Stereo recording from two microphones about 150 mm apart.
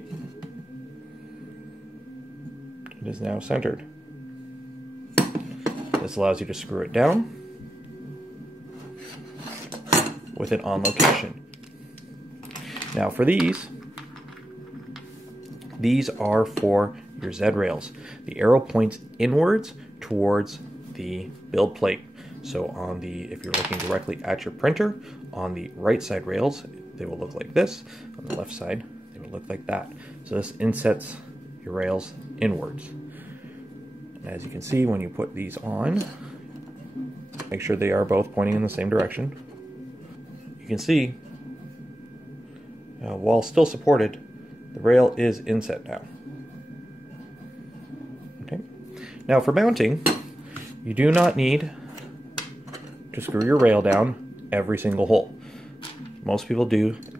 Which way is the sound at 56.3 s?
Centre (ahead or behind).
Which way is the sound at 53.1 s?
15° right (ahead or behind).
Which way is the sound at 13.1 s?
10° right (ahead or behind).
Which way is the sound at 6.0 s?
5° right (ahead or behind).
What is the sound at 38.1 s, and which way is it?
Speech, 10° right (ahead or behind).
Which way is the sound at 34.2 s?
15° right (ahead or behind).